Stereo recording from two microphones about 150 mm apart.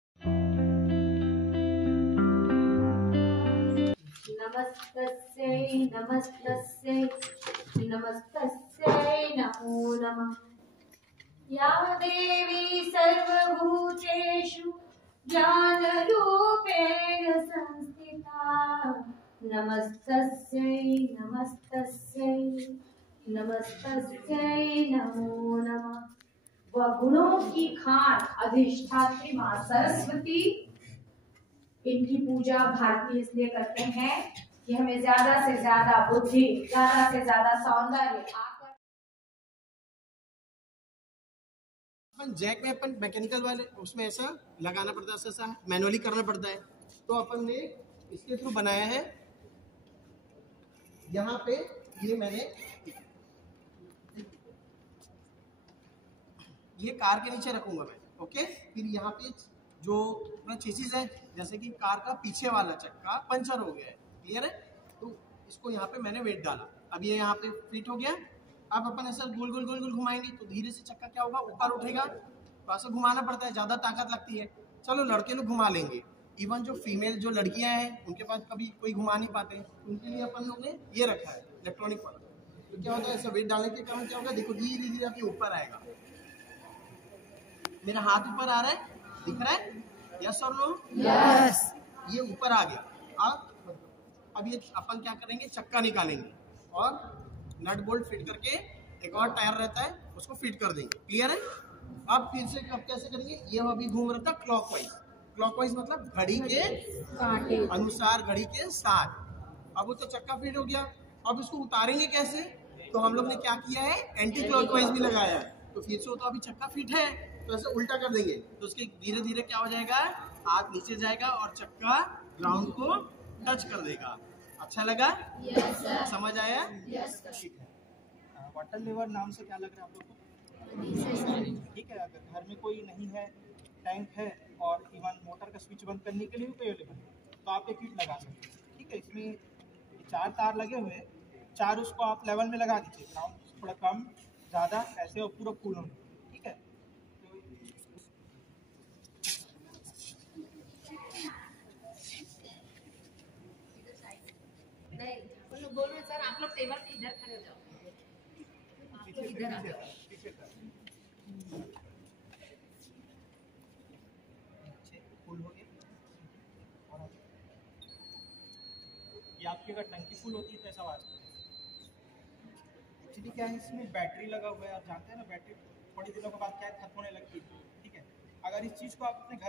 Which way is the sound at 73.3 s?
20° left (ahead or behind).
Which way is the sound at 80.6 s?
20° left (ahead or behind).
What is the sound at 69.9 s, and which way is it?
A man's voice, 30° right (ahead or behind).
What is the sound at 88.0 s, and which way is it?
A man's voice, 30° right (ahead or behind).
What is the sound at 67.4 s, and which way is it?
A man's voice, 15° left (ahead or behind).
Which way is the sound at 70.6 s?
20° left (ahead or behind).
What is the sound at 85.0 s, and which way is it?
A man's voice, 15° left (ahead or behind).